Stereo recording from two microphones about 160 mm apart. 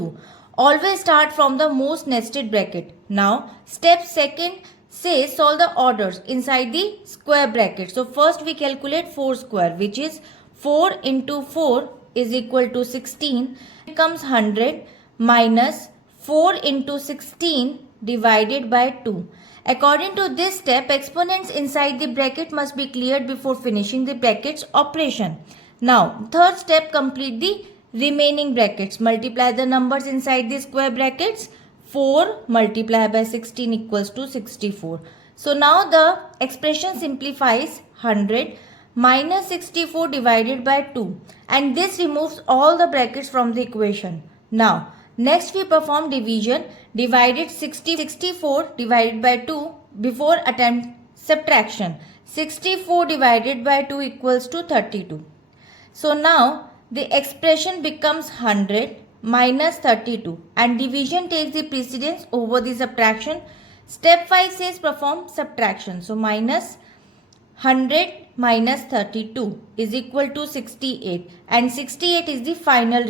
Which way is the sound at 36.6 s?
30° right (ahead or behind).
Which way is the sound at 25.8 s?
30° right (ahead or behind).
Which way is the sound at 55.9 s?
25° right (ahead or behind).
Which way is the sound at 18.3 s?
30° right (ahead or behind).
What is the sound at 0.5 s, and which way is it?
A woman's voice, 25° right (ahead or behind).